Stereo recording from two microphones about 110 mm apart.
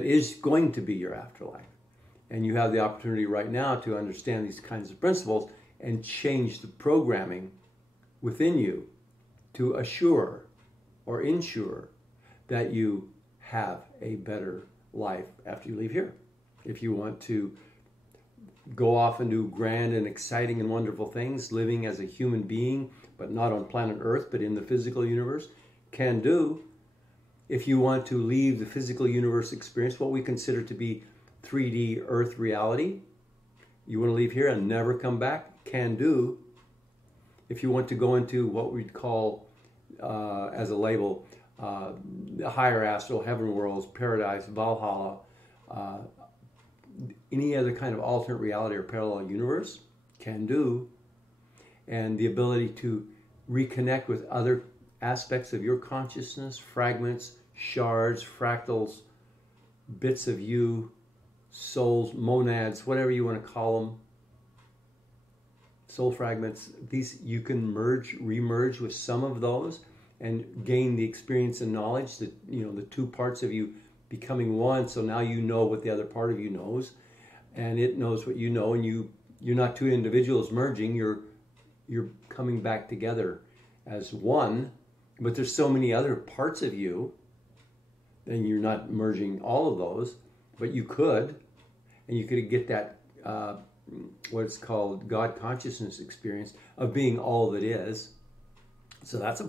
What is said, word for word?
is going to be your afterlife. And you have the opportunity right now to understand these kinds of principles and change the programming within you to assure or ensure that you have a better life after you leave here. If you want to go off and do grand and exciting and wonderful things, living as a human being, but not on planet Earth, but in the physical universe, can do. If you want to leave the physical universe experience, what we consider to be three D Earth reality, you want to leave here and never come back, can do. If you want to go into what we'd call, uh, as a label, uh, the higher astral, heaven worlds, paradise, Valhalla, uh, any other kind of alternate reality or parallel universe, can do. And the ability to reconnect with other aspects of your consciousness, fragments, shards, fractals, bits of you, souls, monads, whatever you want to call them, soul fragments, these you can merge, remerge with some of those and gain the experience and knowledge that, you know, the two parts of you becoming one. So now you know what the other part of you knows, and it knows what you know, and you you're not two individuals merging, you're you're coming back together as one, but there's so many other parts of you, then you're not merging all of those, but you could, and you could get that uh, what's called God consciousness experience of being all that is. So that's a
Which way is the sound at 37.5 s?
20° left (ahead or behind).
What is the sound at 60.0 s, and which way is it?
Speech, 20° left (ahead or behind).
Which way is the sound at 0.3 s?
25° left (ahead or behind).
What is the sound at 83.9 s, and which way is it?
Speech, 20° left (ahead or behind).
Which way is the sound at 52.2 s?
20° left (ahead or behind).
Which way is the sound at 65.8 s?
20° left (ahead or behind).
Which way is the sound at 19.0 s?
20° left (ahead or behind).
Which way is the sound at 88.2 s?
20° left (ahead or behind).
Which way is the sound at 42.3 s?
20° left (ahead or behind).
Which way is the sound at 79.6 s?
20° left (ahead or behind).